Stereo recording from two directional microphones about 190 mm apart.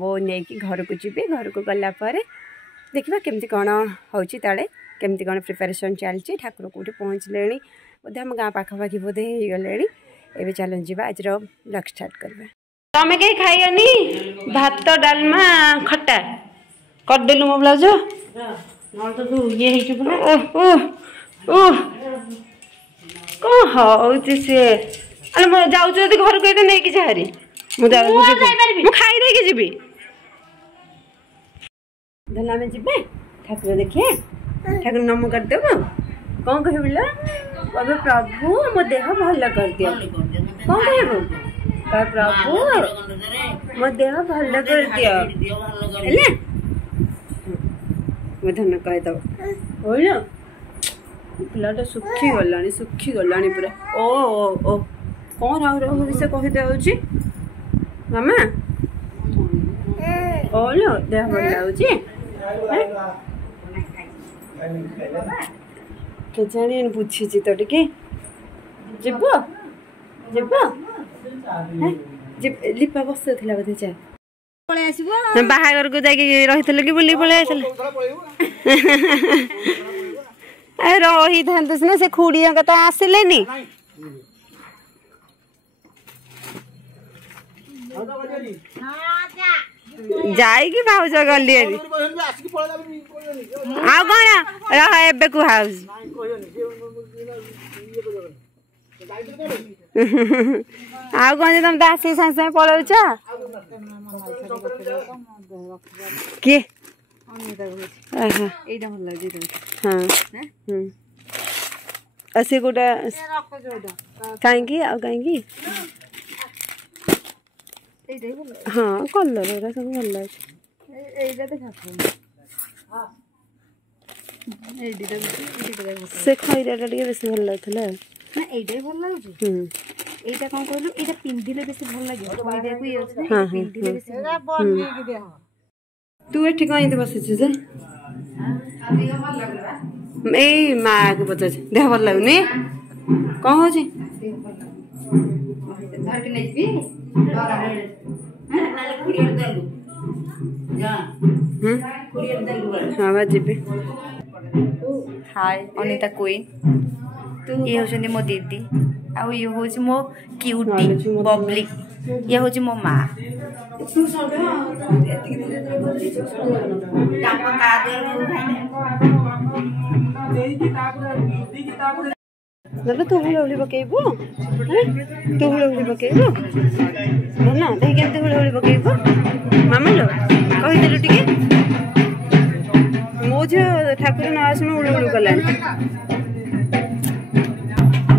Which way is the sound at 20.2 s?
10° right (ahead or behind).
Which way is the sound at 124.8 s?
45° right (ahead or behind).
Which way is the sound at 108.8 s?
35° right (ahead or behind).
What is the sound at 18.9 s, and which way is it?
Speech, centre (ahead or behind).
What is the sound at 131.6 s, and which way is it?
Speech, 25° right (ahead or behind).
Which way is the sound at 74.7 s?
50° left (ahead or behind).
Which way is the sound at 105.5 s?
5° right (ahead or behind).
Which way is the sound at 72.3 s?
5° left (ahead or behind).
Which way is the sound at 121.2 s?
35° right (ahead or behind).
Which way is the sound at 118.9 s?
5° left (ahead or behind).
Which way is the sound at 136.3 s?
Centre (ahead or behind).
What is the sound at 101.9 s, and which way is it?
Speech, 25° right (ahead or behind).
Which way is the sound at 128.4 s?
40° right (ahead or behind).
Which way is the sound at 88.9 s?
20° right (ahead or behind).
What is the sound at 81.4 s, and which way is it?
Speech, 20° right (ahead or behind).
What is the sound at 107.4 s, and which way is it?
Speech, 20° right (ahead or behind).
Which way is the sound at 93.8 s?
5° right (ahead or behind).